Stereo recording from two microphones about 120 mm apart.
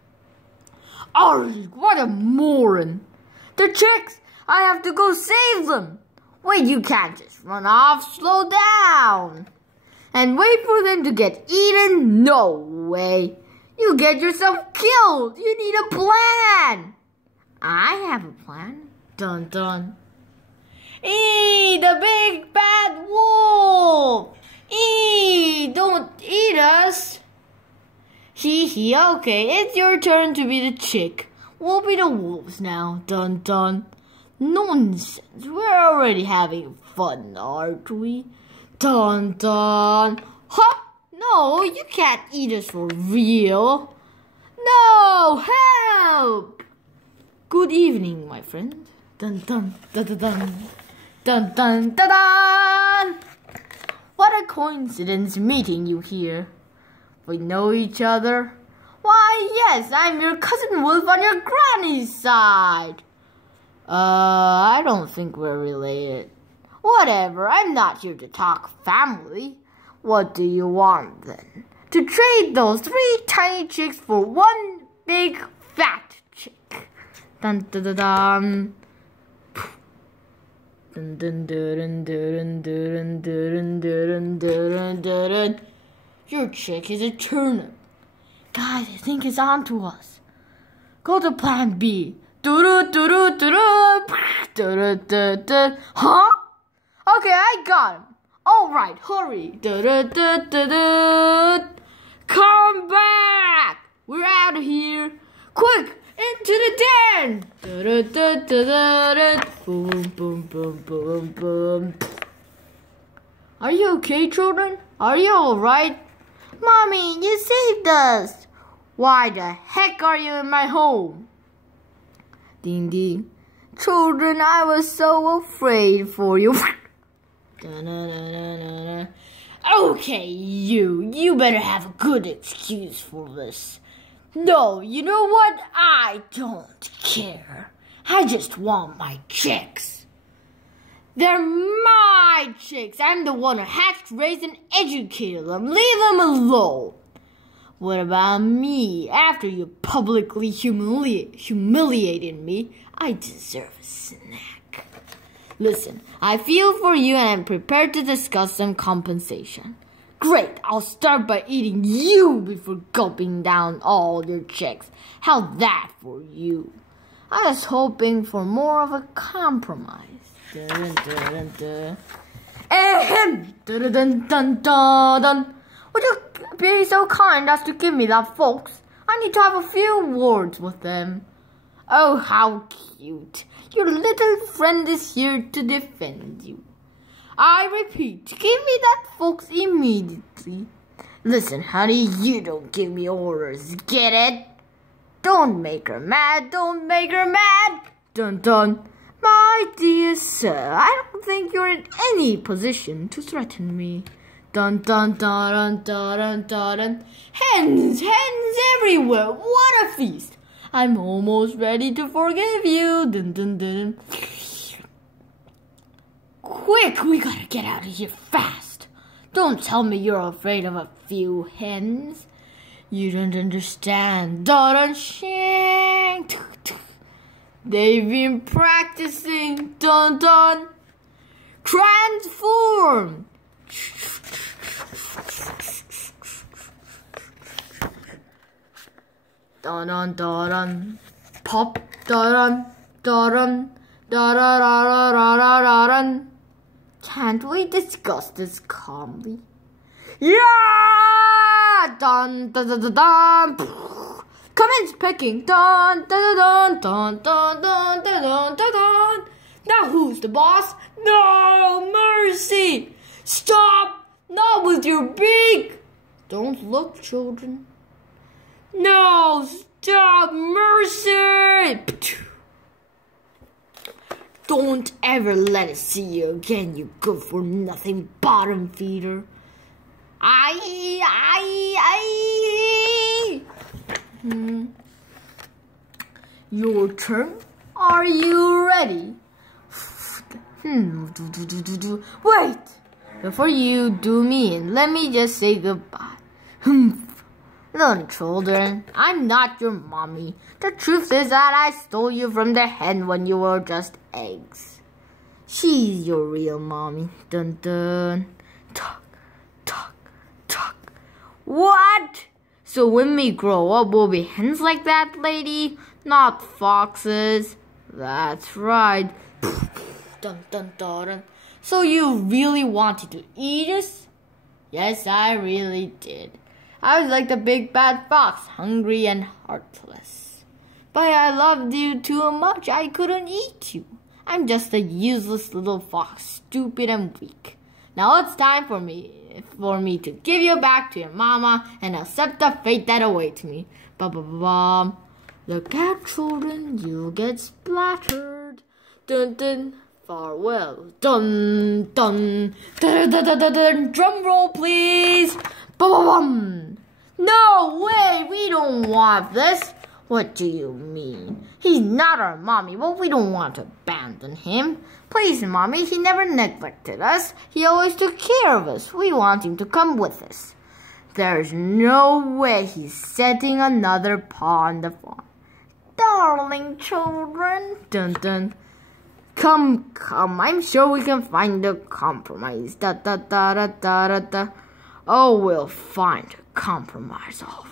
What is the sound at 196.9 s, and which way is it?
Speech, 5° right (ahead or behind).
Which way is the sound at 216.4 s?
50° right (ahead or behind).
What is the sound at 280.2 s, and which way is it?
Babbling, 70° right (ahead or behind).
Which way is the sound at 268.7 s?
75° right (ahead or behind).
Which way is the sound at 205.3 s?
35° right (ahead or behind).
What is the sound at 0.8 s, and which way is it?
A woman's voice, 45° right (ahead or behind).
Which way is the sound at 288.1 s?
30° right (ahead or behind).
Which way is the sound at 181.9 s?
40° right (ahead or behind).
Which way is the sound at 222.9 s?
60° right (ahead or behind).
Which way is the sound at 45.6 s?
65° right (ahead or behind).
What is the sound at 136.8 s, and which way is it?
Speech, 40° right (ahead or behind).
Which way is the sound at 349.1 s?
35° right (ahead or behind).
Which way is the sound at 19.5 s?
55° right (ahead or behind).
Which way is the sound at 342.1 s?
55° right (ahead or behind).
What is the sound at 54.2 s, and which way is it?
A child's voice, 30° right (ahead or behind).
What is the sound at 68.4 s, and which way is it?
A woman's voice, 35° right (ahead or behind).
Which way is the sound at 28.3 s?
65° right (ahead or behind).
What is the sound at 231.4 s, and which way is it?
A child's voice, 55° right (ahead or behind).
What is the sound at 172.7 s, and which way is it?
A woman's voice, 25° right (ahead or behind).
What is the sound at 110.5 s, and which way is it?
Speech, 50° right (ahead or behind).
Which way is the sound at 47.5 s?
55° right (ahead or behind).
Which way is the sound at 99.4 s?
50° right (ahead or behind).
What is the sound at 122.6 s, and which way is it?
A woman's voice, 40° right (ahead or behind).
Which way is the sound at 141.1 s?
60° right (ahead or behind).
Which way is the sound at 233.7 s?
45° right (ahead or behind).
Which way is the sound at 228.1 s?
90° right.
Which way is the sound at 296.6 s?
30° right (ahead or behind).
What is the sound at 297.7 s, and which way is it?
A woman's voice, 25° right (ahead or behind).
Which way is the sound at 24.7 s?
55° right (ahead or behind).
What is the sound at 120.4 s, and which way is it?
A woman's voice, 30° right (ahead or behind).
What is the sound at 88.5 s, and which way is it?
Speech, 35° right (ahead or behind).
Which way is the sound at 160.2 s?
45° right (ahead or behind).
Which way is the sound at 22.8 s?
55° right (ahead or behind).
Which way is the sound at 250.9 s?
20° right (ahead or behind).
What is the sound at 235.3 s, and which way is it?
Spray, 60° right (ahead or behind).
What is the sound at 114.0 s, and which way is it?
A woman's voice, 40° right (ahead or behind).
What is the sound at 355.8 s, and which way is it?
A woman's voice, 30° right (ahead or behind).